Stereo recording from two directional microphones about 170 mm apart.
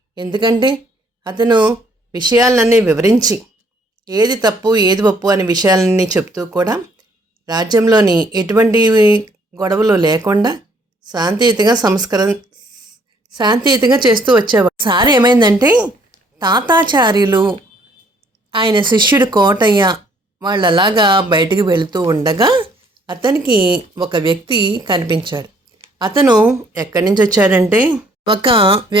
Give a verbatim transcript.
ఎందుకంటే అతను విషయాలన్నీ వివరించి ఏది తప్పు ఏది ఒప్పు అనే విషయాలన్నీ చెప్తూ కూడా రాజ్యంలోని ఎటువంటి గొడవలు లేకుండా శాంతియుతంగా సంస్కరణ శాంతియుతంగా చేస్తూ వచ్చేవాడు. ఒకసారి ఏమైందంటే తాతాచార్యులు ఆయన శిష్యుడు కోటయ్య వాళ్ళు అలాగా బయటికి వెళుతూ ఉండగా అతనికి ఒక వ్యక్తి కనిపించాడు. అతను ఎక్కడి నుంచి వచ్చాడంటే ఒక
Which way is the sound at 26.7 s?
20° right (ahead or behind).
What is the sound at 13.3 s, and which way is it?
Speech, 25° right (ahead or behind).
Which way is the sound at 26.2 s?
10° right (ahead or behind).